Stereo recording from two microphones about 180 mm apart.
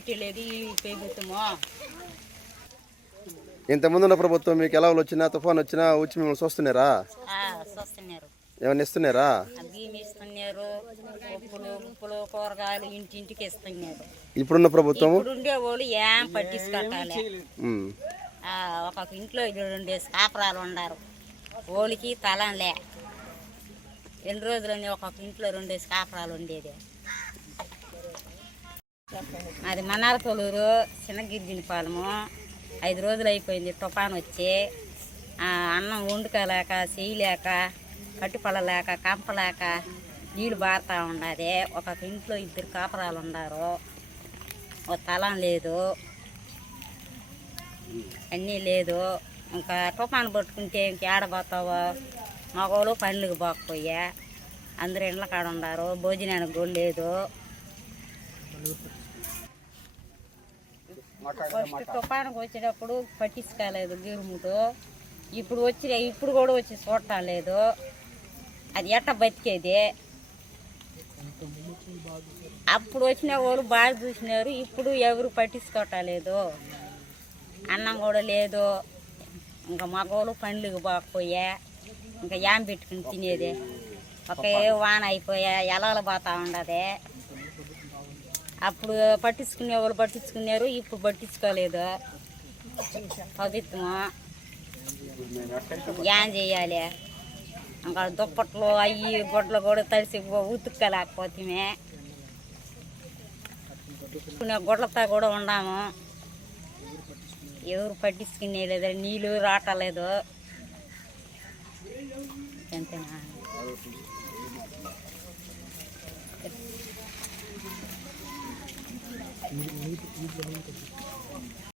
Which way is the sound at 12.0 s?
10° left (ahead or behind).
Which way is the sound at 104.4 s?
Centre (ahead or behind).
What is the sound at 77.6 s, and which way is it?
Speech, 5° left (ahead or behind).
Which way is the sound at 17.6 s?
Centre (ahead or behind).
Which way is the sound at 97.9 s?
Centre (ahead or behind).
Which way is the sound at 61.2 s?
30° left (ahead or behind).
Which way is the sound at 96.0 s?
Centre (ahead or behind).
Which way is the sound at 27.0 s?
50° left (ahead or behind).